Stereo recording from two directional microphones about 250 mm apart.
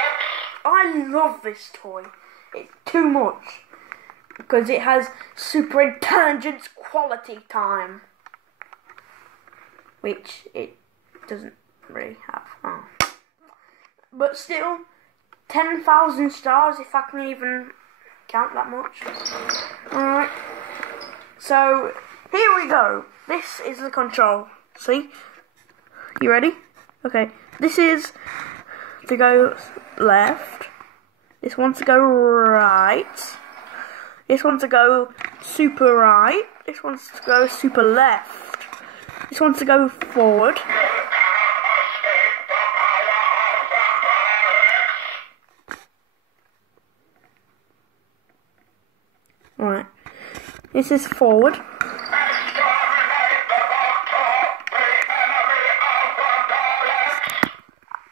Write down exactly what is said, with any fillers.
I love this toy. It's too much. Because it has superintelligence quality time. Which it doesn't really have. Oh. But still, ten thousand stars if I can even count that much. Alright. So, here we go. This is the control. See? You ready? Okay. This is to go left. This one's to go right. This one's to go super right. This one's to go super left. This one's to go forward. Alright. This is forward.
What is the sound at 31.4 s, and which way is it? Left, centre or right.
Speech, left.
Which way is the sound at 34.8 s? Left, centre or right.
Left.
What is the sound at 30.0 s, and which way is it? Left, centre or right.
Speech, left.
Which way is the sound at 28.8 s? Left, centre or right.
Left.